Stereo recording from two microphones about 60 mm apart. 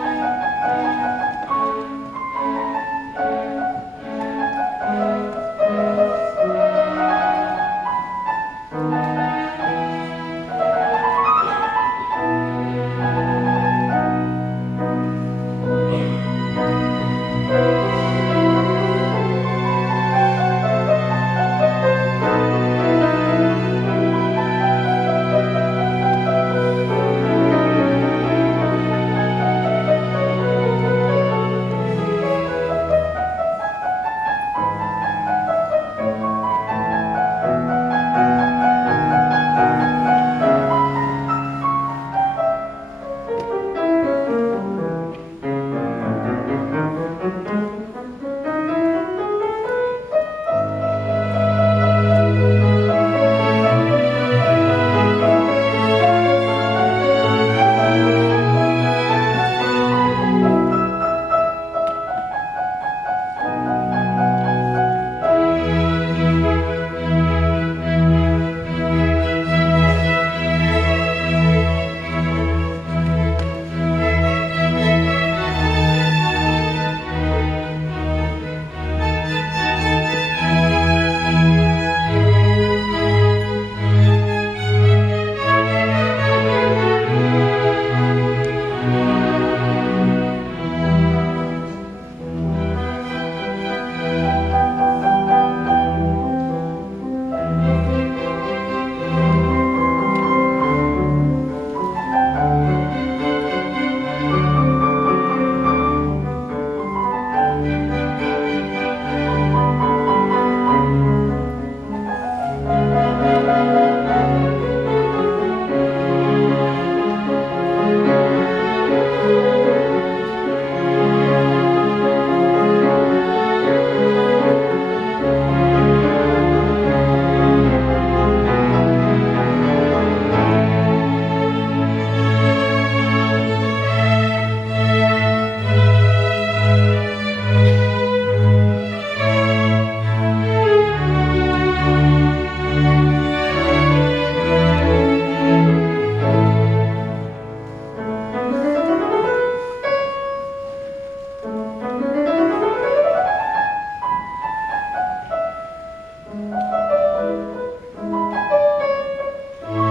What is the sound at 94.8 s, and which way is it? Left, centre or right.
Music, right.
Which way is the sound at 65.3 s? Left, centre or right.
Centre.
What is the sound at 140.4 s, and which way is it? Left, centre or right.
Music, centre.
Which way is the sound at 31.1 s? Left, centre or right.
Centre.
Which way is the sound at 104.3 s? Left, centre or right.
Centre.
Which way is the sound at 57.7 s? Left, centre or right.
Right.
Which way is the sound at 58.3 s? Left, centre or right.
Centre.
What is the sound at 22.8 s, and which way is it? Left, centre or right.
Music, centre.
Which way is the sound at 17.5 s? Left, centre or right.
Centre.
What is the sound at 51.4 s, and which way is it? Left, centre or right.
Music, centre.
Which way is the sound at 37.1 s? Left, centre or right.
Centre.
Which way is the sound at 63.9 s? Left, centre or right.
Centre.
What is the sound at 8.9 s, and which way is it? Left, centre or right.
Music, centre.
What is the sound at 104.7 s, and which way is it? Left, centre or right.
Music, right.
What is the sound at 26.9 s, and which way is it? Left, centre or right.
Music, centre.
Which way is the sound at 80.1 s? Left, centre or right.
Centre.